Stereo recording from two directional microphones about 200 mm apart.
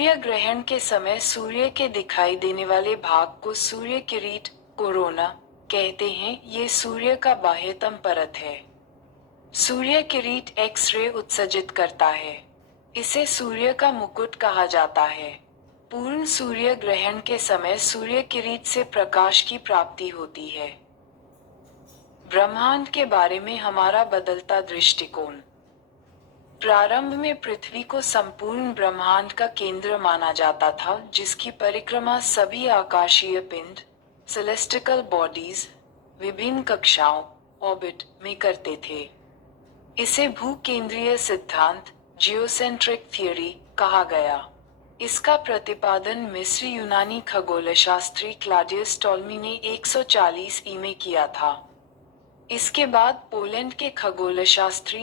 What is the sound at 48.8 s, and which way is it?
A woman's voice, 55° left (ahead or behind).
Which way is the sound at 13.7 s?
55° left (ahead or behind).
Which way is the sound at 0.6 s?
55° left (ahead or behind).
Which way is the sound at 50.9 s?
55° left (ahead or behind).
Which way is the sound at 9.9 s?
55° left (ahead or behind).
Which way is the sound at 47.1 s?
55° left (ahead or behind).